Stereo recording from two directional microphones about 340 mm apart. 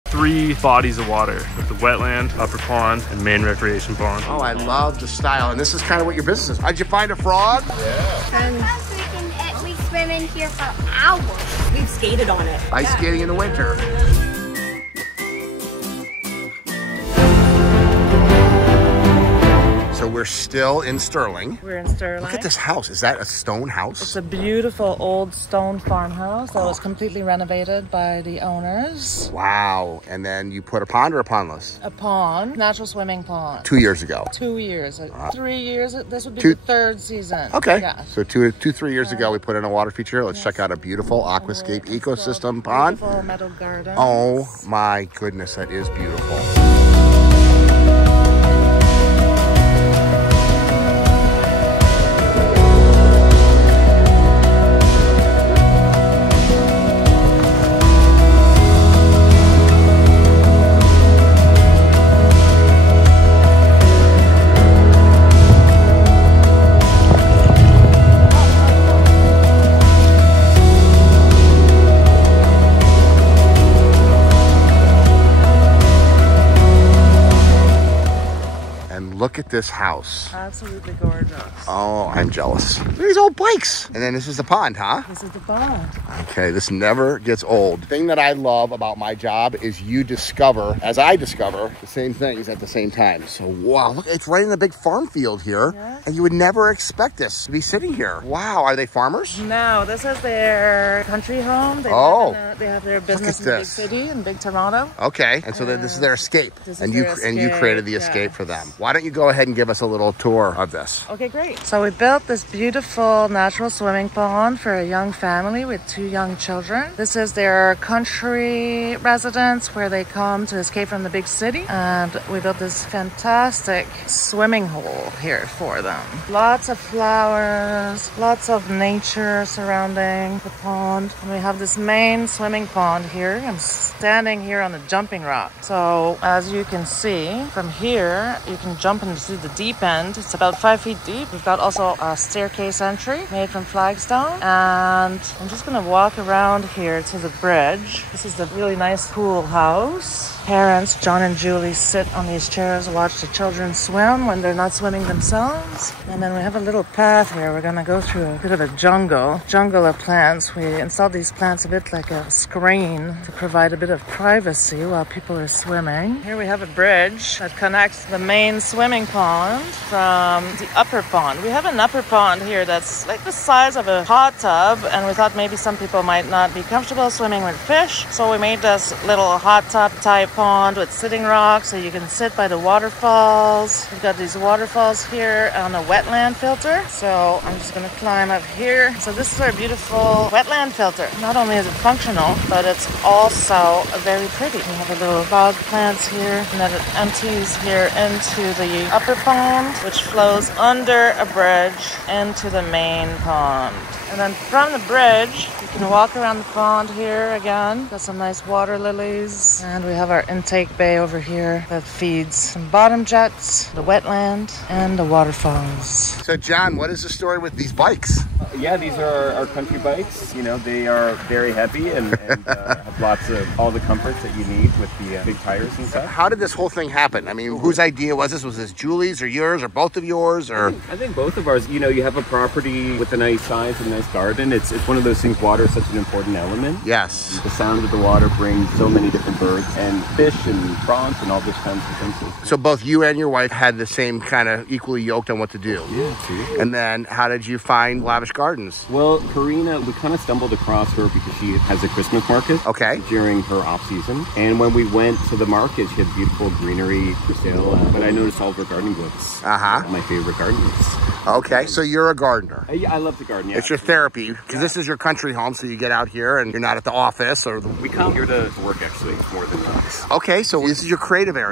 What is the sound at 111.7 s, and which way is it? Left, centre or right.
Speech, centre.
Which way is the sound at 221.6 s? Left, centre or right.
Centre.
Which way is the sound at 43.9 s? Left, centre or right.
Centre.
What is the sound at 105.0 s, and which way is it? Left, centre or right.
Speech, centre.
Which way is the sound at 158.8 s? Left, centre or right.
Centre.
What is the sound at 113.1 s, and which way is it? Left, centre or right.
Speech, centre.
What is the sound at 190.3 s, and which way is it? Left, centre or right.
Speech, centre.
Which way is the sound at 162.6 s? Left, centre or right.
Centre.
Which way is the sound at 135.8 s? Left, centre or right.
Centre.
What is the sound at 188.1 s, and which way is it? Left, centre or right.
Speech, centre.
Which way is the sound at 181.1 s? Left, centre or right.
Centre.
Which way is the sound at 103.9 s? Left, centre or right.
Centre.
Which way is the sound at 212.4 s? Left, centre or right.
Centre.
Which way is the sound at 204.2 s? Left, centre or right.
Centre.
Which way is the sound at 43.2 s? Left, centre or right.
Right.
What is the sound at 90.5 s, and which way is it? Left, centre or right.
Speech, centre.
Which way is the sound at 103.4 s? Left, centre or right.
Centre.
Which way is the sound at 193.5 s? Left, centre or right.
Centre.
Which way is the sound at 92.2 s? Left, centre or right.
Left.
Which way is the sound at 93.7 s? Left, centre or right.
Centre.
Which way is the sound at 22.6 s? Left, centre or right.
Centre.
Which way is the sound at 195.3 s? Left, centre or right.
Centre.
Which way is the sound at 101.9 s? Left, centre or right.
Centre.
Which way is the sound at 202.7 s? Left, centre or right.
Centre.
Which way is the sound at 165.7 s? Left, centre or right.
Centre.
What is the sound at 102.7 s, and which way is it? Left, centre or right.
Speech, left.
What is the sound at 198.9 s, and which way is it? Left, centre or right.
Speech, centre.